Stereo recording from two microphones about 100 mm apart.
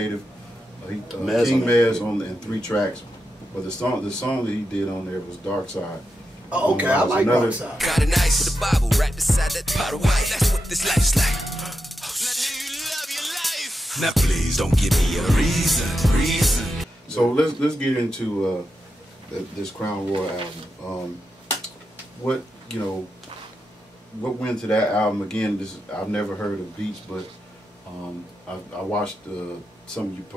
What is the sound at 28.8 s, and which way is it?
Speech, 10° left (ahead or behind).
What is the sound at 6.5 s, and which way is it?
A man's voice, 15° right (ahead or behind).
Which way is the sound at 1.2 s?
Centre (ahead or behind).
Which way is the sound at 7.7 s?
Centre (ahead or behind).